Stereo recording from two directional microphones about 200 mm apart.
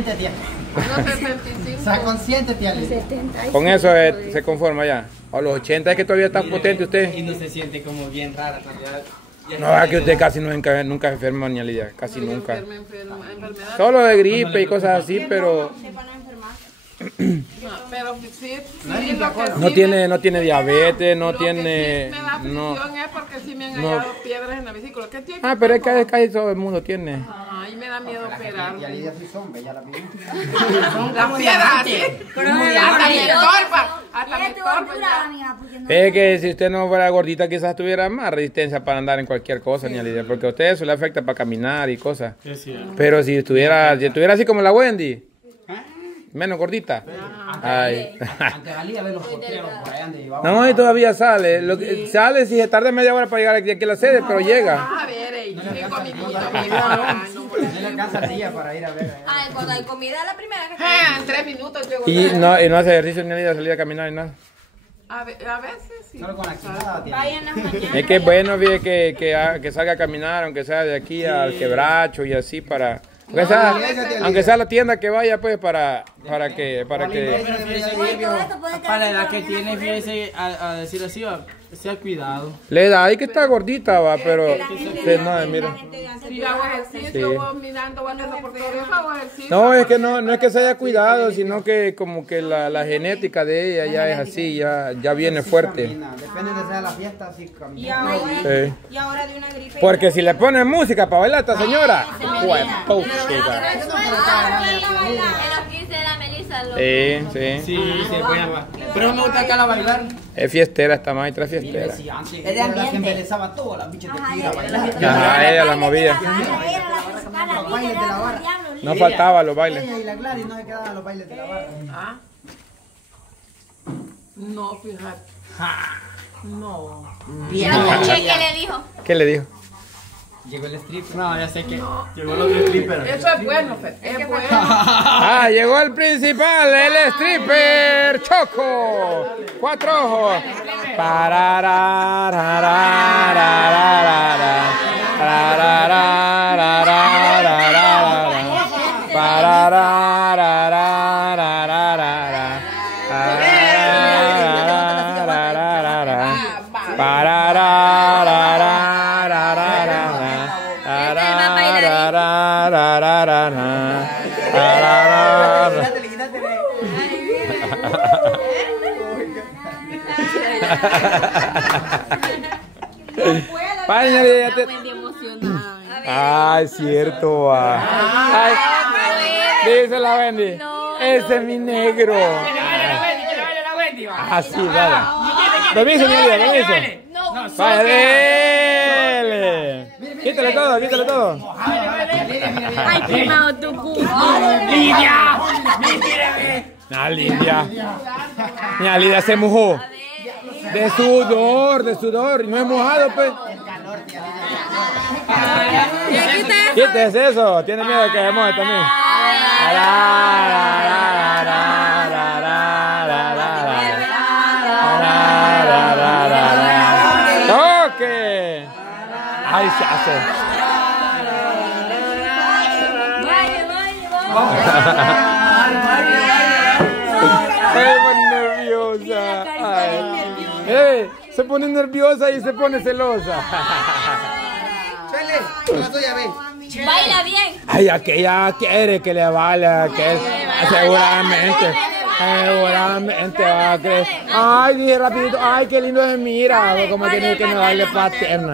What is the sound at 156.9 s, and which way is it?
Mantra, 10° right (ahead or behind).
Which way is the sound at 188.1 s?
5° left (ahead or behind).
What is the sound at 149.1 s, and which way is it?
Mantra, 10° right (ahead or behind).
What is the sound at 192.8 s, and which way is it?
A woman's voice, 60° right (ahead or behind).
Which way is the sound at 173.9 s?
15° right (ahead or behind).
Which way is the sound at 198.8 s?
10° right (ahead or behind).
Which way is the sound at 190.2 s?
15° right (ahead or behind).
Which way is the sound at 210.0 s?
5° left (ahead or behind).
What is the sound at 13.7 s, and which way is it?
Speech, 5° right (ahead or behind).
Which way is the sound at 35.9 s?
10° right (ahead or behind).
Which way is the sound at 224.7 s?
Centre (ahead or behind).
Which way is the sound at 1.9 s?
25° right (ahead or behind).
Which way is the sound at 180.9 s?
5° right (ahead or behind).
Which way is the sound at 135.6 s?
15° right (ahead or behind).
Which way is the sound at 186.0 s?
45° left (ahead or behind).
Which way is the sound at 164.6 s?
10° right (ahead or behind).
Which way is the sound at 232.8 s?
10° left (ahead or behind).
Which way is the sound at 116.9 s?
30° right (ahead or behind).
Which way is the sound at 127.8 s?
Centre (ahead or behind).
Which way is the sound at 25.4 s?
10° right (ahead or behind).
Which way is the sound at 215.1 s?
5° right (ahead or behind).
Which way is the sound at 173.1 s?
10° right (ahead or behind).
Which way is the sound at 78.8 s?
15° left (ahead or behind).